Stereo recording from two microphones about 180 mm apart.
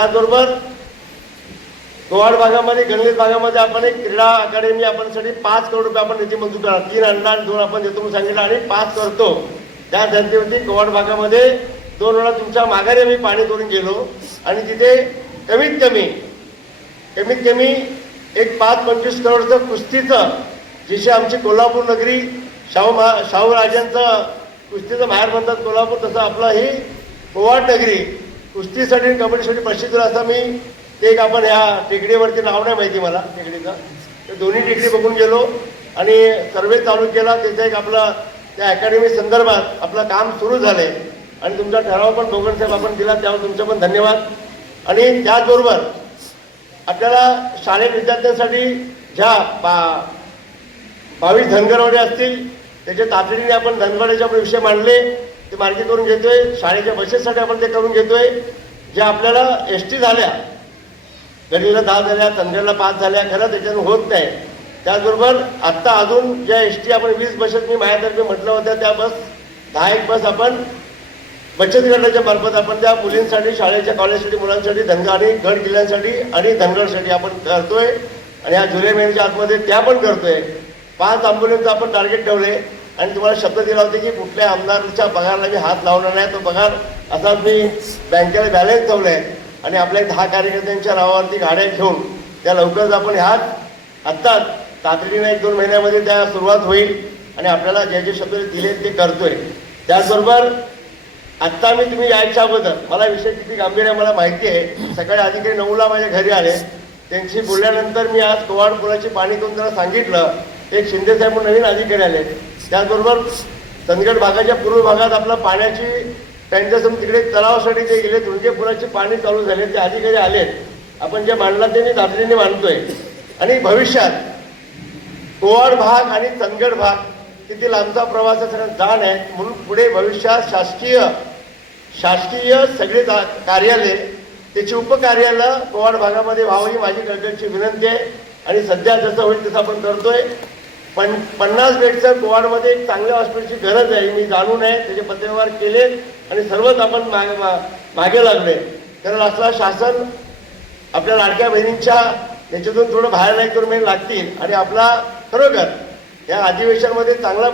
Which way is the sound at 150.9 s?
20° right (ahead or behind).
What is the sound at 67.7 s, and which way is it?
A man's voice, 25° right (ahead or behind).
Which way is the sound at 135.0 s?
25° right (ahead or behind).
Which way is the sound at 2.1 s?
25° right (ahead or behind).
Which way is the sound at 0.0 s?
20° right (ahead or behind).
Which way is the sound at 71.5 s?
25° right (ahead or behind).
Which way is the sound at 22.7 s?
25° right (ahead or behind).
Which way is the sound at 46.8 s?
25° right (ahead or behind).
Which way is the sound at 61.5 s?
25° right (ahead or behind).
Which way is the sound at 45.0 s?
25° right (ahead or behind).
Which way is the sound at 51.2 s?
25° right (ahead or behind).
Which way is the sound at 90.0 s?
25° right (ahead or behind).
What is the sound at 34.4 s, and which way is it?
A man's voice, 25° right (ahead or behind).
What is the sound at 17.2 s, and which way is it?
A man's voice, 25° right (ahead or behind).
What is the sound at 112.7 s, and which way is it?
A man's voice, 25° right (ahead or behind).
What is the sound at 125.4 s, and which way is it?
A man's voice, 25° right (ahead or behind).